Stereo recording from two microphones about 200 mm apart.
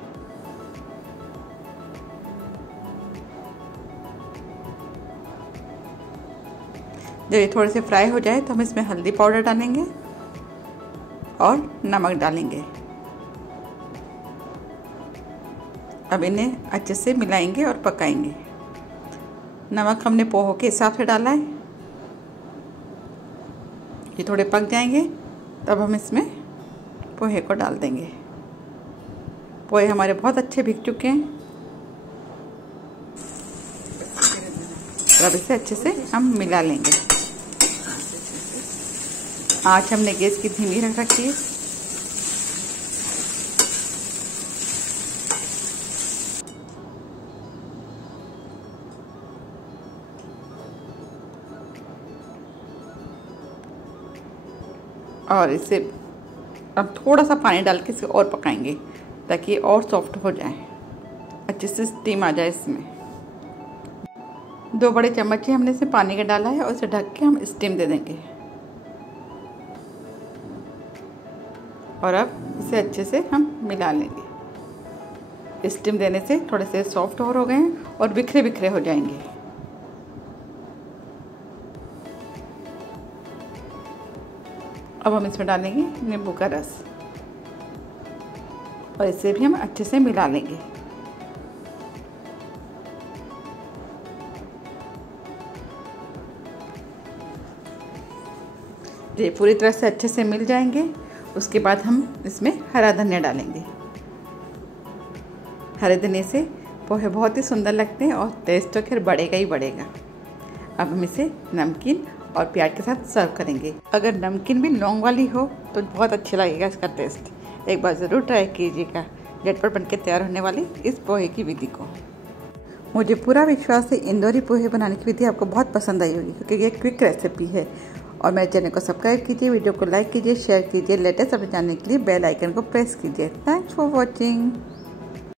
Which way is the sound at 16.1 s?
10° right (ahead or behind).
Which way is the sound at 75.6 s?
5° right (ahead or behind).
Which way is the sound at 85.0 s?
5° right (ahead or behind).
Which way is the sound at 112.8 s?
5° right (ahead or behind).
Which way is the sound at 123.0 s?
15° right (ahead or behind).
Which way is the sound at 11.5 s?
10° right (ahead or behind).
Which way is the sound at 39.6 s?
5° right (ahead or behind).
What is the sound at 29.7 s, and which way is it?
A woman's voice, 5° right (ahead or behind).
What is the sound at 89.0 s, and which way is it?
A woman's voice, 5° right (ahead or behind).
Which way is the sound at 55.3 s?
Centre (ahead or behind).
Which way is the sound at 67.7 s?
5° right (ahead or behind).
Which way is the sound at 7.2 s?
10° right (ahead or behind).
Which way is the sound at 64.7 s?
5° right (ahead or behind).